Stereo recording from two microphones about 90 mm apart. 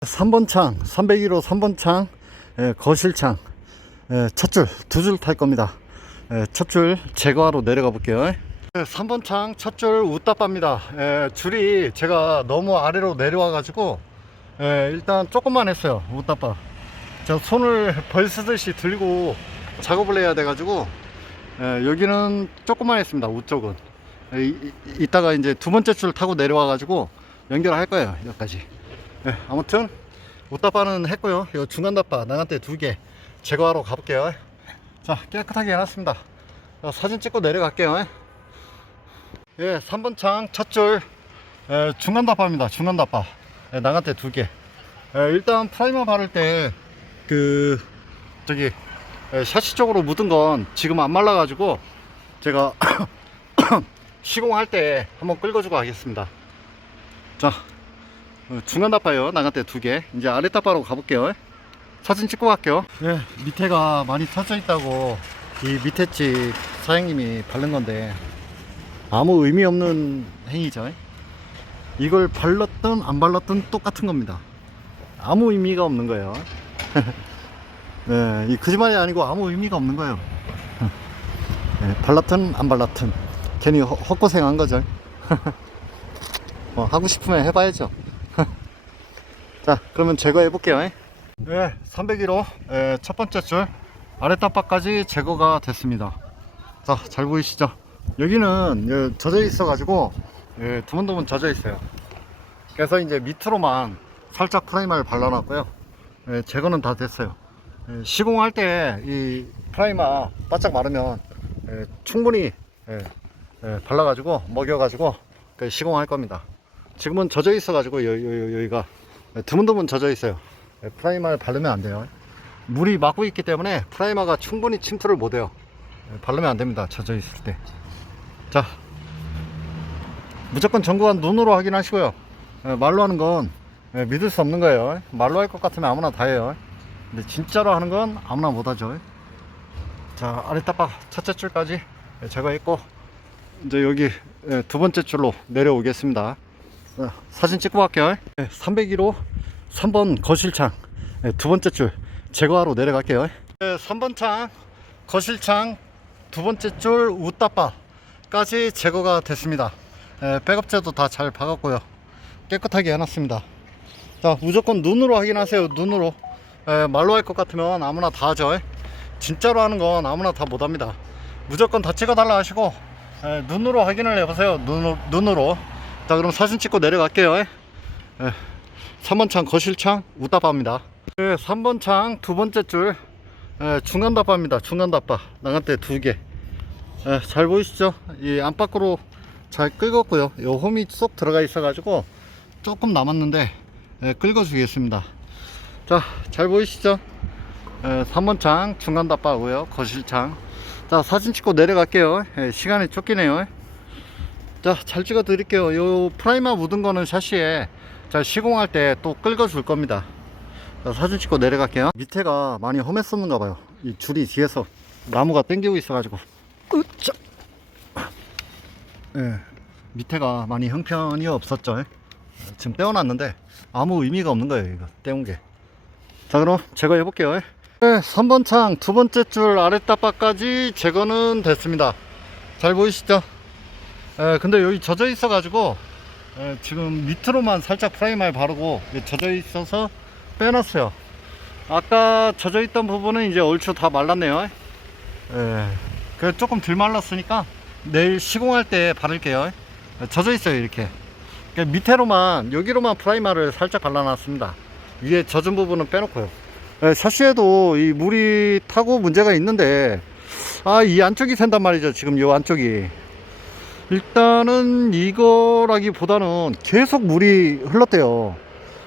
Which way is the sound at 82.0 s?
35° right (ahead or behind).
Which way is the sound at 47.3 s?
60° left (ahead or behind).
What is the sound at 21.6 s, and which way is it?
Speech, 15° left (ahead or behind).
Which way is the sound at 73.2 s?
20° right (ahead or behind).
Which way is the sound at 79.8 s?
35° right (ahead or behind).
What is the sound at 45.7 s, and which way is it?
Speech, 15° left (ahead or behind).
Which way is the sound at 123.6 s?
Centre (ahead or behind).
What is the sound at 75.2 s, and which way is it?
Speech, 20° right (ahead or behind).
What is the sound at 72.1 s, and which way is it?
Speech, 30° right (ahead or behind).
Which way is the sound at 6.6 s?
25° right (ahead or behind).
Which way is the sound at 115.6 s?
5° right (ahead or behind).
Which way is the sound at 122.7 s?
20° right (ahead or behind).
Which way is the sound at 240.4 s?
30° right (ahead or behind).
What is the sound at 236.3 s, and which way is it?
Speech, 15° left (ahead or behind).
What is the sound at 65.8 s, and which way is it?
Speech, 5° right (ahead or behind).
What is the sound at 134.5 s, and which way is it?
Speech, 20° right (ahead or behind).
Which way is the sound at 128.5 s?
10° right (ahead or behind).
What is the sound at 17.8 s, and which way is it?
Speech, 5° left (ahead or behind).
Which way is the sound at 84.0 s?
45° right (ahead or behind).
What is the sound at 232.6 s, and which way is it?
Speech, 5° left (ahead or behind).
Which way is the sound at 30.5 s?
5° left (ahead or behind).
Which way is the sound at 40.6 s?
5° left (ahead or behind).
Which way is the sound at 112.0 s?
25° right (ahead or behind).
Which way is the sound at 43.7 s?
15° right (ahead or behind).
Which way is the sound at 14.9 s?
30° right (ahead or behind).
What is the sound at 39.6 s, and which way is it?
Speech, 20° right (ahead or behind).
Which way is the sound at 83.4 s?
45° right (ahead or behind).